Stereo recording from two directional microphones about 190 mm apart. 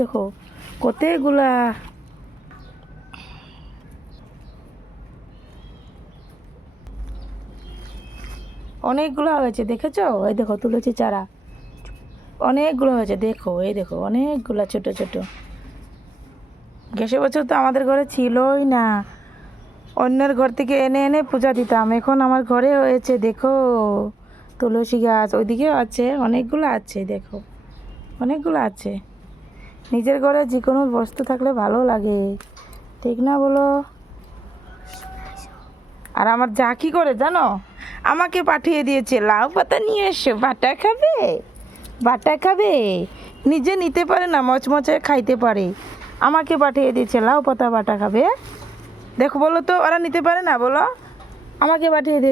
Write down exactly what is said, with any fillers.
দেখো কতগুলা অনেকগুলো হয়েছে দেখেছো এই দেখো তুলেছি চারা অনেকগুলো হয়েছে দেখো এই দেখো অনেকগুলো ছোট ছোট গ্যাসে বছর তো আমাদের ঘরে ছিলই না অন্যের ঘর থেকে এনে এনে পূজা দিতাম এখন আমার ঘরে হয়েছে দেখো তুলসী গাছ ওইদিকেও আছে অনেকগুলো আছে দেখো অনেকগুলো আছে নিজের ঘরে যে কোনো বস্তু থাকলে ভালো লাগে ঠিক না বলো আর আমার যা কি করে জানো আমাকে পাঠিয়ে দিয়েছে লাউ পাতা নিয়ে এসো বাটা খাবে বাটা খাবে নিজে নিতে পারে না মচমচে খাইতে পারে আমাকে পাঠিয়ে দিয়েছে লাউ পাতা বাটা খাবে দেখো বলো তো ওরা নিতে পারে না বলো আমাকে পাঠিয়ে দিয়েছে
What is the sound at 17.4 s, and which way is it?
Speech, 5° left (ahead or behind).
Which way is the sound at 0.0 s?
15° left (ahead or behind).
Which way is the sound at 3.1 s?
Centre (ahead or behind).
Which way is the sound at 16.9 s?
Centre (ahead or behind).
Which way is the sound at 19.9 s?
Centre (ahead or behind).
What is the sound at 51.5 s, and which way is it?
A woman's voice, 25° left (ahead or behind).